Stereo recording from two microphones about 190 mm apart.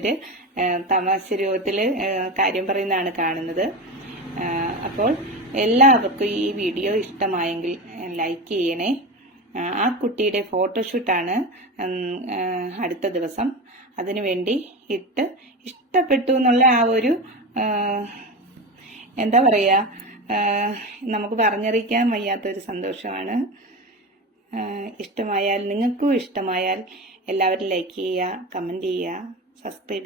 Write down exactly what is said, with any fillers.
തമാശ രൂപത്തിൽ കാര്യം പറയുന്നതാണ് കാണുന്നത്. അപ്പോൾ എല്ലാവർക്കും ഈ വീഡിയോ ഇഷ്ടമായെങ്കിൽ ലൈക്ക് ചെയ്യണേ. ആ കുട്ടിയുടെ ഫോട്ടോഷൂട്ടാണ് അടുത്ത ദിവസം. അതിനുവേണ്ടി ഇട്ട് ഇഷ്ടപ്പെട്ടു എന്നുള്ള ആ ഒരു എന്താ പറയാ നമുക്ക് പറഞ്ഞറിയിക്കാൻ വയ്യാത്തൊരു സന്തോഷമാണ്. ഇഷ്ടമായാൽ, നിങ്ങൾക്കും ഇഷ്ടമായാൽ എല്ലാവരും ലൈക്ക് ചെയ്യുക, കമന്റ് ചെയ്യുക, സബ്സ്ക്രൈബ്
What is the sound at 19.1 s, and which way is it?
Speech, 35° right (ahead or behind).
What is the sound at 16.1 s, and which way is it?
Speech, 40° right (ahead or behind).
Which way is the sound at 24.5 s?
40° right (ahead or behind).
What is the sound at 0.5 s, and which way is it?
Speech, 45° right (ahead or behind).